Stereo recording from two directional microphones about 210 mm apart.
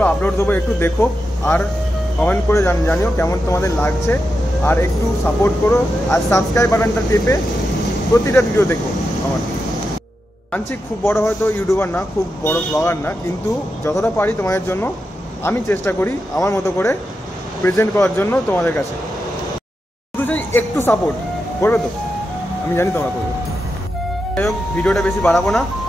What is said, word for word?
Upload দেবো, একটু দেখো আর কমেন্ট করে জানিও কেমন তোমাদের লাগছে, আর একটু সাপোর্ট করো আর সাবস্ক্রাইব বাটনটা টেপে প্রতিটা ভিডিও দেখো। আমার আনছি খুব বড় হয়তো ইউটিউবার না, খুব বড় ব্লগার না, কিন্তু যতটা পারি তোমাদের জন্য আমি চেষ্টা করি আমার মতো করে প্রেজেন্ট করার জন্য তোমাদের কাছে। শুধু চাই একটু সাপোর্ট করবে তো, আমি জানি তোমরা করবে। যাই হোক, ভিডিওটা বেশি বাড়াবো না,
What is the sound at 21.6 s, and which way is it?
Speech, 15° left (ahead or behind).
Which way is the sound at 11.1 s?
10° left (ahead or behind).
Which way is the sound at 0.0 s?
10° left (ahead or behind).